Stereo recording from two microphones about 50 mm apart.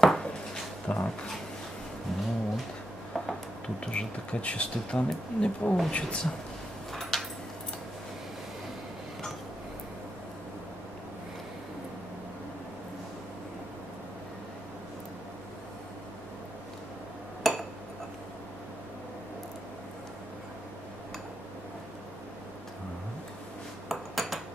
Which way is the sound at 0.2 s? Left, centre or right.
Left.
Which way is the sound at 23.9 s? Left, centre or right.
Centre.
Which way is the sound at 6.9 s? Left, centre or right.
Centre.